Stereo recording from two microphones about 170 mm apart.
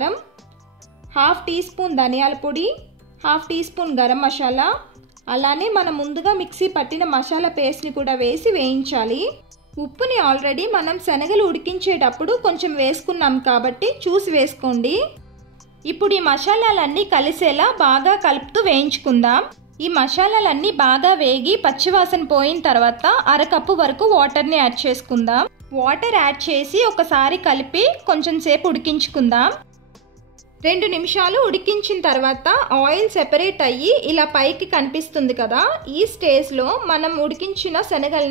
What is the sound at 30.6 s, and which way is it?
A woman's voice, 50° right (ahead or behind).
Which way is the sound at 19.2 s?
45° right (ahead or behind).